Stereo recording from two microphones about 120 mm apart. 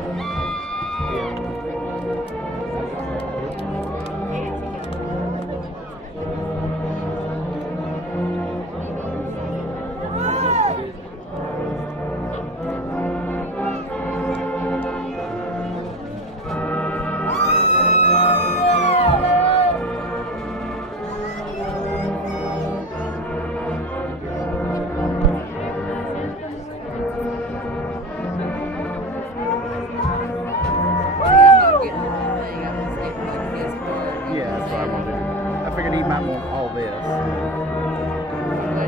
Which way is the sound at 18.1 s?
65° left (ahead or behind).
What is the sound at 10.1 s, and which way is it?
Music, 70° right (ahead or behind).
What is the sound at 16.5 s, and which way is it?
Music, 10° left (ahead or behind).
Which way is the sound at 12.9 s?
15° left (ahead or behind).